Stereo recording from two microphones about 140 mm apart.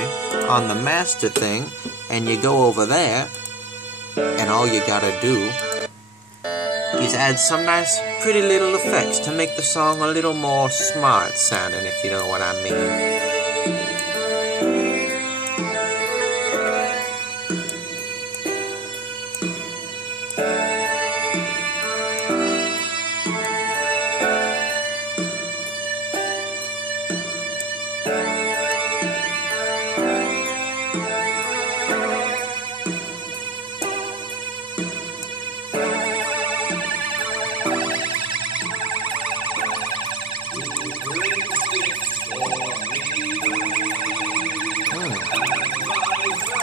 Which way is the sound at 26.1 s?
35° right (ahead or behind).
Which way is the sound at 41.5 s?
35° right (ahead or behind).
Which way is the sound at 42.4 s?
35° right (ahead or behind).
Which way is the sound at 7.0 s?
5° left (ahead or behind).